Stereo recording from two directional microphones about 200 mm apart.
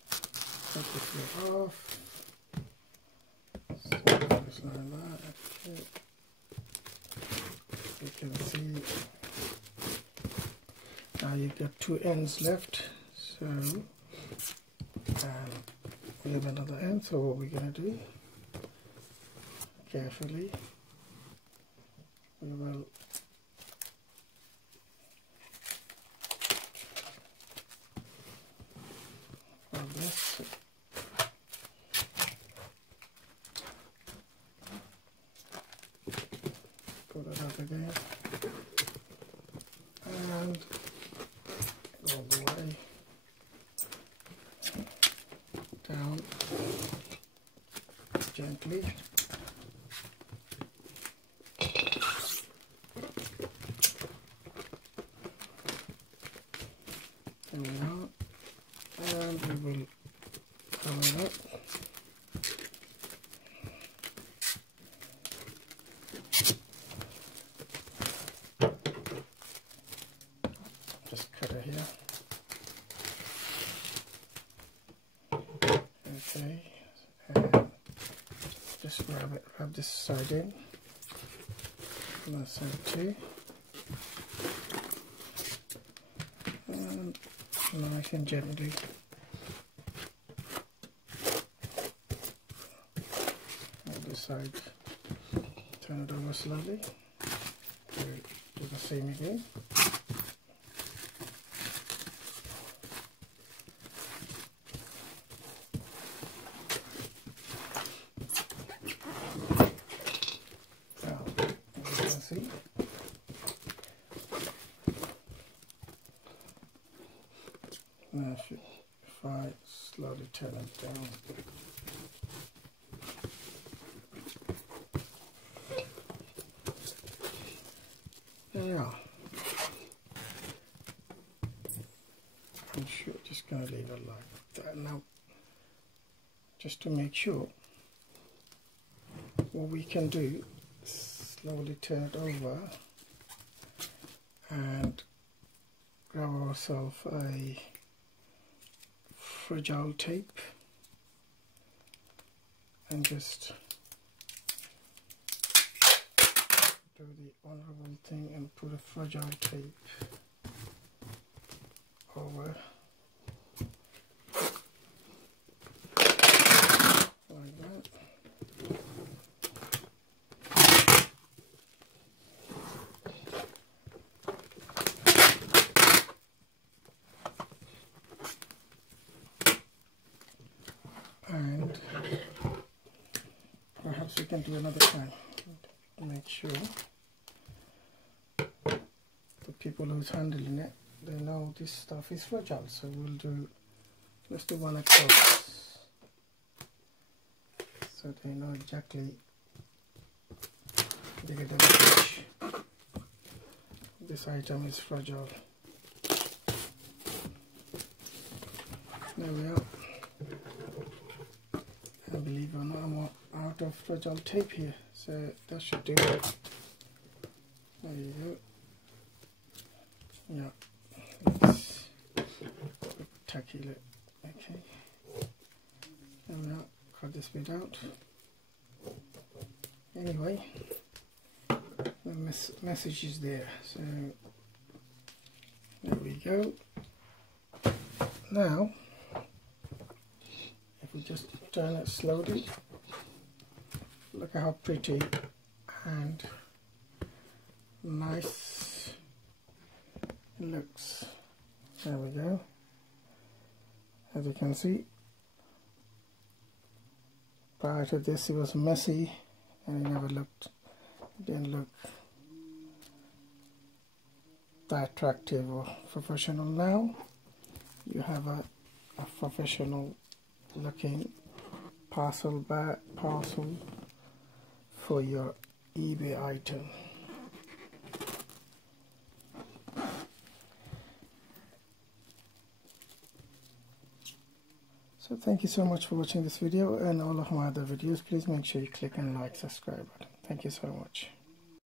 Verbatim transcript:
Take this bit off. So it's like that. Okay. You can see now you got two ends left. So um, we have another end. So what we're gonna do? Carefully, we will like this. Put it up again and all the way down gently. There we are, and we will cover it. Just cut it here. Okay, and just grab it, grab this side in, and that side too. And nice and gently. Other side, turn it over slowly. Do the same again. Now, as you can see, now if I slowly turn it down, there we are. I'm sure just gonna leave it like that. Now, just to make sure, what we can do is slowly turn it over and grab ourselves a fragile tape and just do the honorable thing and put a fragile tape over like that. And perhaps we can do another time to make sure the people who's handling it, they know this stuff is fragile. So we'll do, let's do one across so they know exactly they get the message. This item is fragile. There we are. I believe or not, I'm out of fragile tape here, so that should do it. There you go. Yeah, it's tacky. Okay, there we are. Cut this bit out. Anyway, the mes message is there, so there we go. Now, if we just turn it slowly, look at how pretty and nice it looks. There we go. As you can see, prior to this it was messy and it never looked, it didn't look that attractive or professional. Now you have a, a professional looking parcel bag parcel for your eBay item. So thank you so much for watching this video and all of my other videos. Please make sure you click and like, subscribe button. Thank you so much.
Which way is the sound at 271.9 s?
15° left (ahead or behind).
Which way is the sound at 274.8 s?
15° left (ahead or behind).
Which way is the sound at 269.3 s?
30° left (ahead or behind).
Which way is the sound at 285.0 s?
15° left (ahead or behind).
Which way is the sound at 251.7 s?
15° left (ahead or behind).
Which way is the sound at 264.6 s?
20° left (ahead or behind).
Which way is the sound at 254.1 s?
20° left (ahead or behind).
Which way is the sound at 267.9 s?
25° left (ahead or behind).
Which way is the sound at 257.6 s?
20° left (ahead or behind).